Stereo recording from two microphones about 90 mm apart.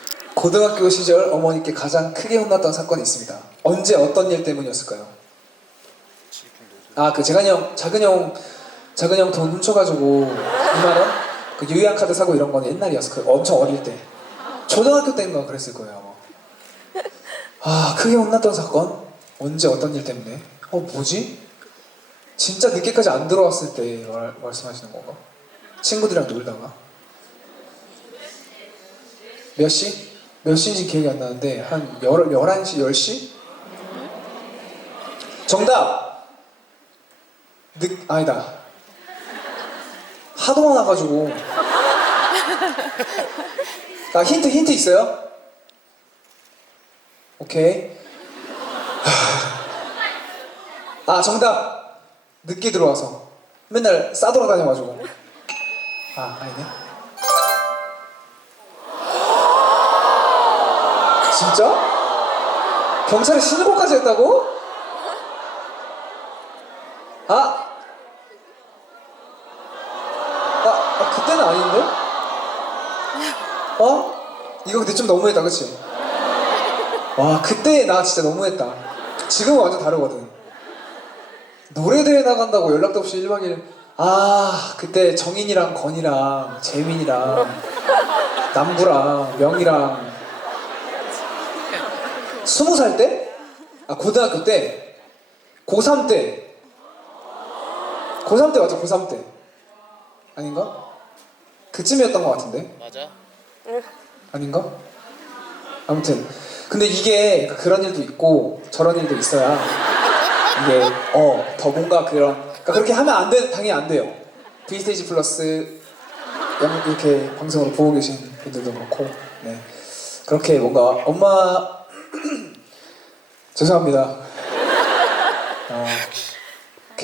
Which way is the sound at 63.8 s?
5° left (ahead or behind).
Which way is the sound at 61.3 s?
5° left (ahead or behind).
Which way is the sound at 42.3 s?
Centre (ahead or behind).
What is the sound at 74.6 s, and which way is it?
A man's voice, 5° left (ahead or behind).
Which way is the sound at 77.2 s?
5° left (ahead or behind).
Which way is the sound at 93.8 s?
5° left (ahead or behind).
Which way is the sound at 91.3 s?
Centre (ahead or behind).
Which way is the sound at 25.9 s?
Centre (ahead or behind).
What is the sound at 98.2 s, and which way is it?
Speech, 5° left (ahead or behind).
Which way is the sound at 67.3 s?
5° left (ahead or behind).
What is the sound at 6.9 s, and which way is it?
A man's voice, 5° left (ahead or behind).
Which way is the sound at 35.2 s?
5° left (ahead or behind).